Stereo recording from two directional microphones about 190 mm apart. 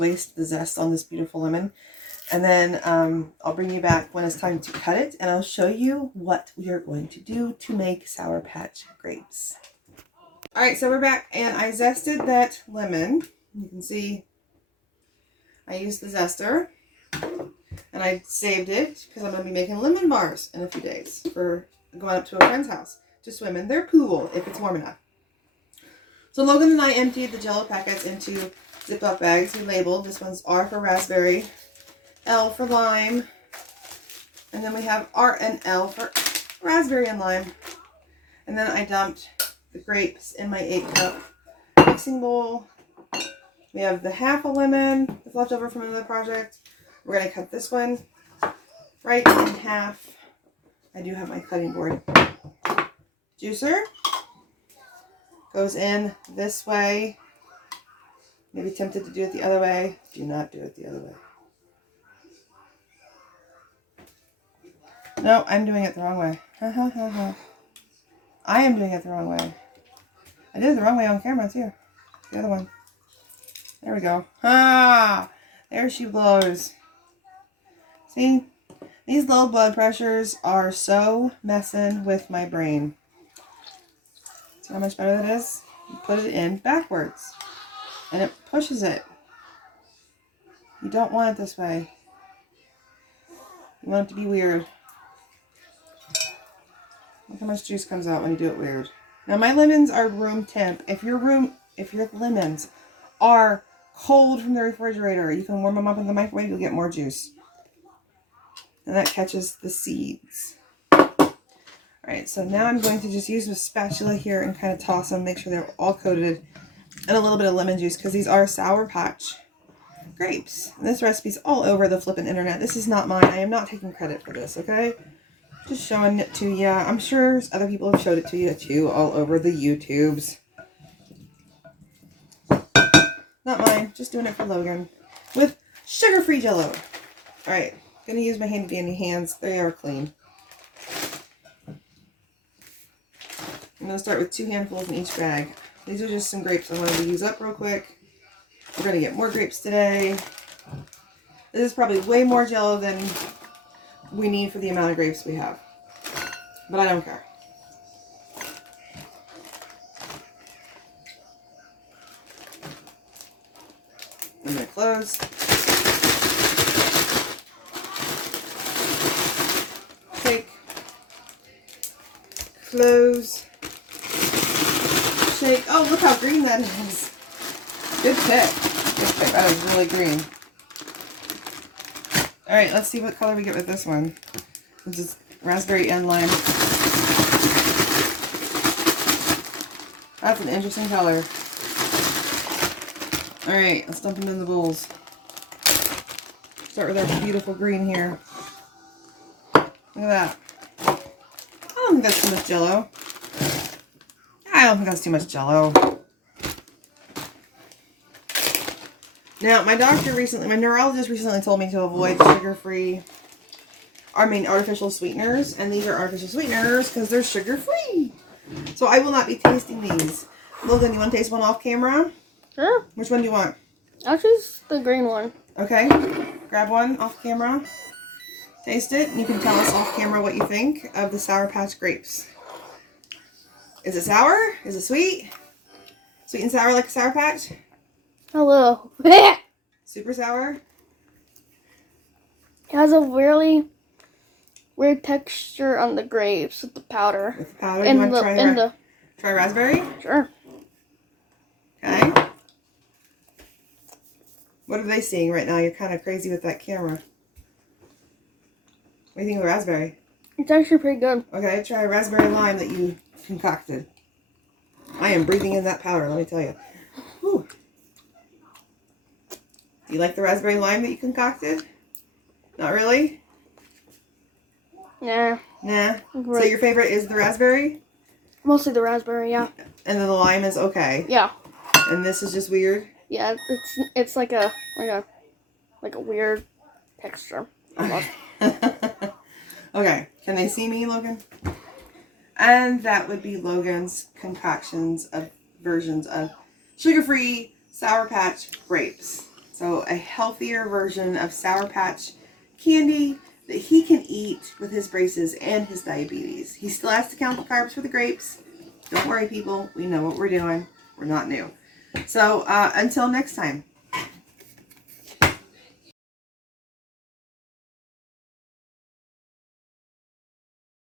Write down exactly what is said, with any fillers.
waste the zest on this beautiful lemon. And then um, I'll bring you back when it's time to cut it, and I'll show you what we are going to do to make Sour Patch grapes. All right, so we're back, and I zested that lemon. You can see I used the zester, and I saved it because I'm going to be making lemon bars in a few days for going up to a friend's house to swim in their pool if it's warm enough. So Logan and I emptied the Jello packets into Ziploc bags. We labeled. This one's R for raspberry, L for lime, and then we have R and L for raspberry and lime. And then I dumped the grapes in my eight cup mixing bowl. We have the half a lemon that's left over from another project. We're going to cut this one right in half. I do have my cutting board. Juicer goes in this way. Maybe tempted to do it the other way. Do not do it the other way. No, I'm doing it the wrong way. Ha ha ha ha. I am doing it the wrong way. I did it the wrong way on camera too. The other one. There we go. Ah! There she blows. See? These low blood pressures are so messing with my brain. See how much better that is? You put it in backwards. And it pushes it. You don't want it this way. You want it to be weird. Look how much juice comes out when you do it weird. Now my lemons are room temp. If your room, if your lemons are cold from the refrigerator, you can warm them up in the microwave, you'll get more juice. And that catches the seeds. Alright, so now I'm going to just use a spatula here and kind of toss them, make sure they're all coated in a little bit of lemon juice, because these are Sour Patch grapes. And this recipe's all over the flippin' internet. This is not mine. I am not taking credit for this, okay? Just showing it to you. I'm sure other people have showed it to you too, all over the YouTubes. Not mine. Just doing it for Logan. With sugar-free Jello. Alright. Gonna use my handy dandy hands. They are clean. I'm gonna start with two handfuls in each bag. These are just some grapes I wanted to use up real quick. We're gonna get more grapes today. This is probably way more Jello than we need for the amount of grapes we have. But I don't care. I'm going to close. Take. Close. Shake. Oh, look how green that is. Good pick. Good pick. That is really green. Alright, let's see what color we get with this one. This is raspberry and lime. That's an interesting color. Alright, let's dump them in the bowls. Start with our beautiful green here. Look at that. I don't think that's too much Jell-O. I don't think that's too much Jell-O. Now, my doctor recently, my neurologist recently told me to avoid sugar-free, I mean artificial sweeteners, and these are artificial sweeteners because they're sugar-free. So I will not be tasting these. Logan, you want to taste one off camera? Sure. Which one do you want? I'll choose the green one. Okay. Grab one off camera. Taste it. And you can tell us off camera what you think of the Sour Patch grapes. Is it sour? Is it sweet? Sweet and sour like a Sour Patch? A little. Super sour? It has a really weird texture on the grapes with the powder. With the powder? And you want to try, ra the... try raspberry? Sure. Okay. What are they seeing right now? You're kind of crazy with that camera. What do you think of the raspberry? It's actually pretty good. Okay, try a raspberry lime that you concocted. I am breathing in that powder, let me tell you. Whew. Do you like the raspberry lime that you concocted? Not really? Nah. Nah? Right. So your favorite is the raspberry? Mostly the raspberry, yeah. And then the lime is okay? Yeah. And this is just weird? Yeah, it's it's like a like a like a weird texture. Okay, can they see me, Logan? And that would be Logan's concoctions of versions of sugar-free Sour Patch grapes. So a healthier version of Sour Patch candy that he can eat with his braces and his diabetes. He still has to count the carbs for the grapes. Don't worry, people. We know what we're doing. We're not new. So uh, until next time.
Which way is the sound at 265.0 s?
40° left (ahead or behind).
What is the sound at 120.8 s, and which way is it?
Speech, 35° left (ahead or behind).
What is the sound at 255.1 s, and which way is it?
Speech, 45° left (ahead or behind).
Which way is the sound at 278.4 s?
15° right (ahead or behind).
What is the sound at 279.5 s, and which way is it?
Speech, 40° left (ahead or behind).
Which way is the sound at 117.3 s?
35° left (ahead or behind).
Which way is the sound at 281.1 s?
15° right (ahead or behind).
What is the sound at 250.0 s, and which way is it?
A woman's voice, 10° right (ahead or behind).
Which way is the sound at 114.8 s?
35° left (ahead or behind).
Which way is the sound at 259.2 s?
40° left (ahead or behind).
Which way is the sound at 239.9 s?
40° left (ahead or behind).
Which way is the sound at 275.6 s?
40° left (ahead or behind).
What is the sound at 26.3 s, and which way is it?
Speech, 25° left (ahead or behind).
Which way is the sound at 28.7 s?
25° left (ahead or behind).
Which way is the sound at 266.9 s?
5° right (ahead or behind).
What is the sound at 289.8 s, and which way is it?
A woman's voice, 25° left (ahead or behind).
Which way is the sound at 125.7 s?
35° left (ahead or behind).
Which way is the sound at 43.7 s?
25° left (ahead or behind).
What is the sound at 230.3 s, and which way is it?
Speech, 50° left (ahead or behind).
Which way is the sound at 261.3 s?
40° left (ahead or behind).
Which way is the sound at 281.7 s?
Centre (ahead or behind).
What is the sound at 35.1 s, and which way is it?
Speech, 20° left (ahead or behind).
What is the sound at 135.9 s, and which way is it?
Speech, 40° left (ahead or behind).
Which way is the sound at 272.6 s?
40° left (ahead or behind).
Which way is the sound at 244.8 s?
15° right (ahead or behind).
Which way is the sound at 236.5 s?
40° left (ahead or behind).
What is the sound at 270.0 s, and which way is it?
Speech, 40° left (ahead or behind).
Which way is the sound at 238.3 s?
15° right (ahead or behind).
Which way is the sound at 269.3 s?
15° right (ahead or behind).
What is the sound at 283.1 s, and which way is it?
Speech, 15° right (ahead or behind).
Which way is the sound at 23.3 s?
25° left (ahead or behind).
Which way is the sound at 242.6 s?
10° right (ahead or behind).